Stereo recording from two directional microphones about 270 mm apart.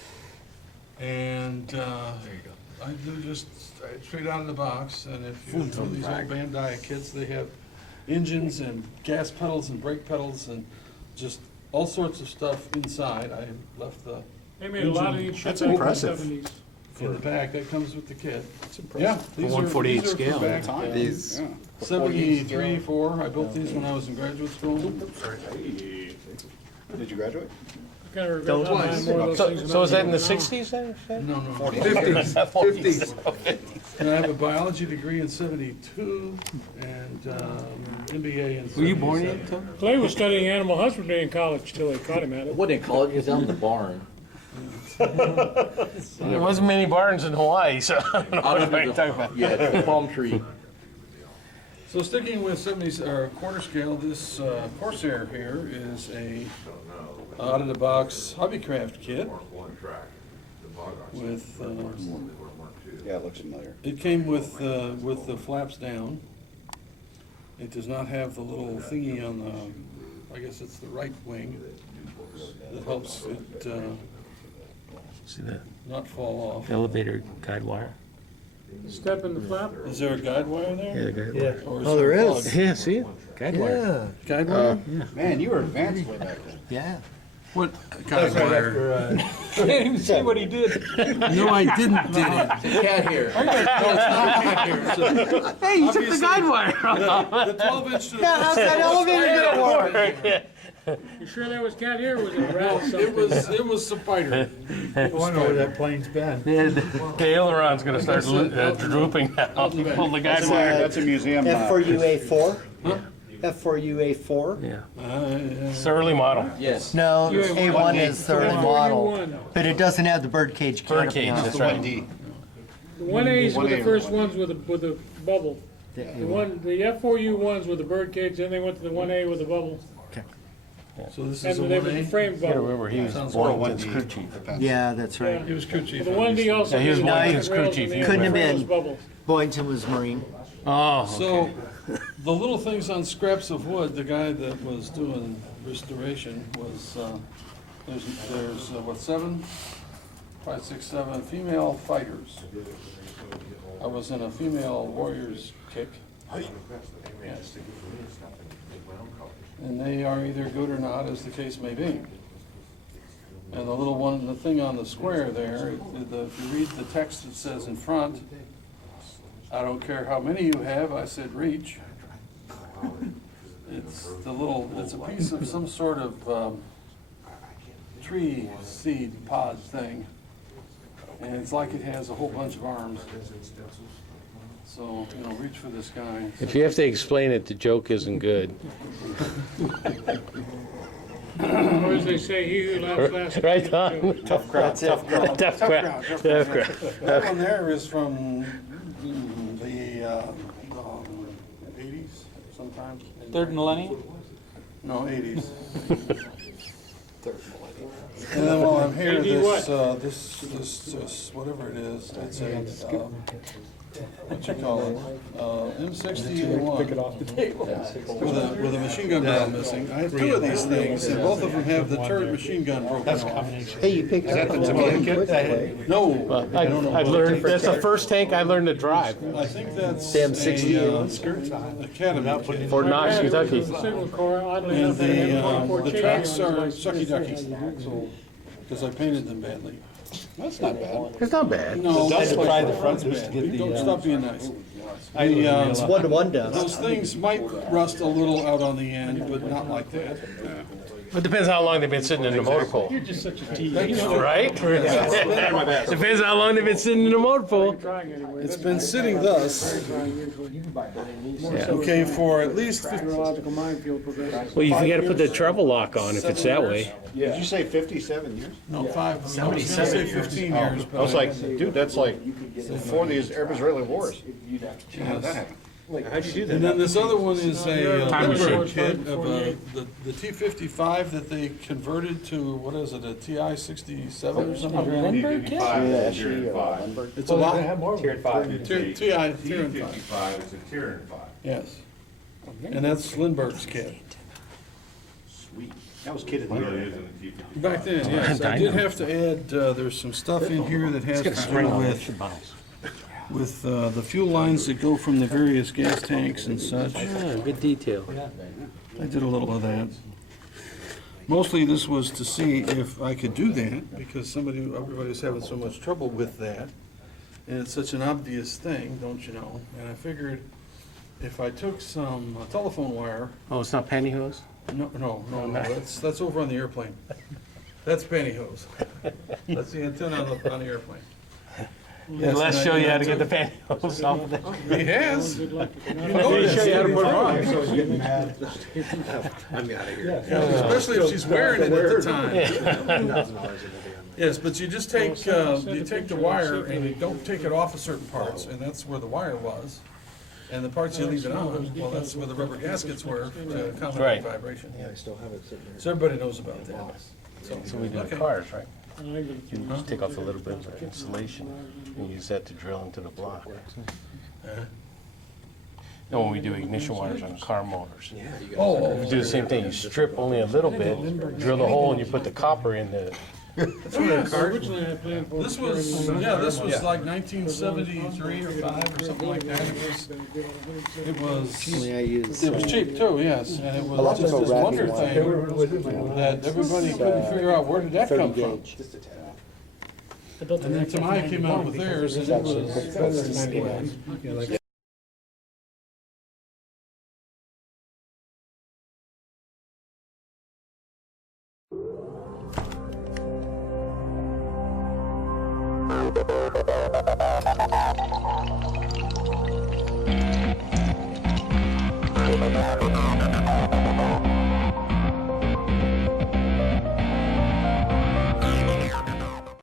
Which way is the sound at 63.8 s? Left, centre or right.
Centre.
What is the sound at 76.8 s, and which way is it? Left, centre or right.
Speech, centre.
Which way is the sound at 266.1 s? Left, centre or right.
Centre.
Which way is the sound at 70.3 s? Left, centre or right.
Centre.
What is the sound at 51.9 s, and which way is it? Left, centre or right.
A man's voice, centre.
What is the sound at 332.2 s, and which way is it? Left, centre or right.
Speech, centre.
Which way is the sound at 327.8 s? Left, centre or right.
Centre.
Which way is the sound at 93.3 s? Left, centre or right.
Centre.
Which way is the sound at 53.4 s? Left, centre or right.
Centre.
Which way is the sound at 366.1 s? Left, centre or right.
Centre.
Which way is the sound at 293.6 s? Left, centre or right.
Centre.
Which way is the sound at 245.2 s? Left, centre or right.
Centre.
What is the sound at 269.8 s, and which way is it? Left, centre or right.
A man's voice, centre.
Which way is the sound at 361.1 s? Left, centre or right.
Centre.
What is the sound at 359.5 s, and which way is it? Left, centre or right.
Speech, centre.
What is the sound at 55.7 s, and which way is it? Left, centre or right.
A man's voice, centre.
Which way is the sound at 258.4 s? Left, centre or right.
Centre.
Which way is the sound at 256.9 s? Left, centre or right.
Left.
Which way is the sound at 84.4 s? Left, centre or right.
Centre.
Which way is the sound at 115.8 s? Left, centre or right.
Centre.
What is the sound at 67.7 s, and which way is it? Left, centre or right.
A man's voice, centre.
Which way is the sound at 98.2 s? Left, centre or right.
Centre.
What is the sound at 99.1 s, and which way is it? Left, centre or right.
Speech, centre.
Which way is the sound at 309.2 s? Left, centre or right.
Left.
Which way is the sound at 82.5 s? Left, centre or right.
Centre.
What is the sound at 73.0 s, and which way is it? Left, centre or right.
Speech, centre.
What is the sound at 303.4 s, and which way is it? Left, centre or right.
A man's voice, centre.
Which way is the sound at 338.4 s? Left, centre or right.
Centre.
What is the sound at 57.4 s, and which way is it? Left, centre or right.
A man's voice, centre.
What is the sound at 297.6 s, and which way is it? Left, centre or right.
A man's voice, centre.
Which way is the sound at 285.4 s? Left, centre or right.
Centre.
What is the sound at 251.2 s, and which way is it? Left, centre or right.
A man's voice, centre.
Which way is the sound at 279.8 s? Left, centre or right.
Centre.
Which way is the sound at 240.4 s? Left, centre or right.
Centre.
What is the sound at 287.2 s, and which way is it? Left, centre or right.
A man's voice, centre.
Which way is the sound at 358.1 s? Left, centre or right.
Centre.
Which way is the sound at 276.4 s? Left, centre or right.
Centre.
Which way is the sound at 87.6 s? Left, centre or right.
Centre.